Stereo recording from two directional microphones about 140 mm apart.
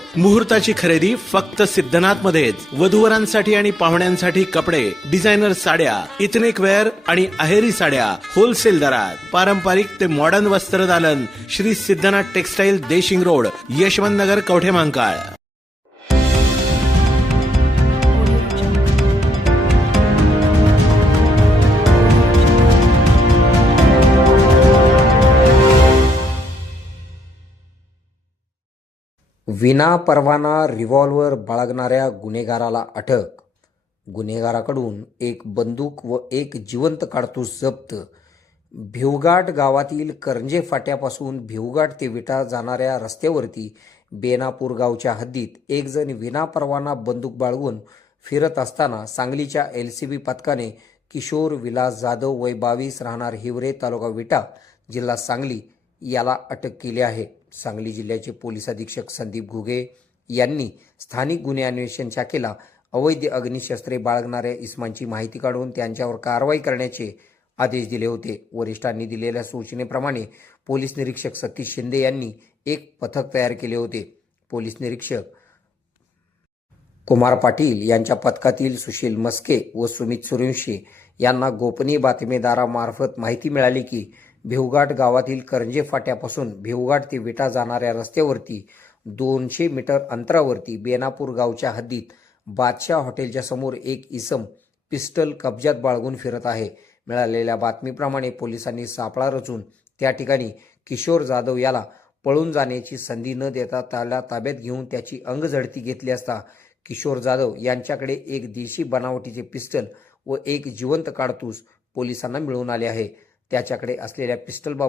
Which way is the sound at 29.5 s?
20° left (ahead or behind).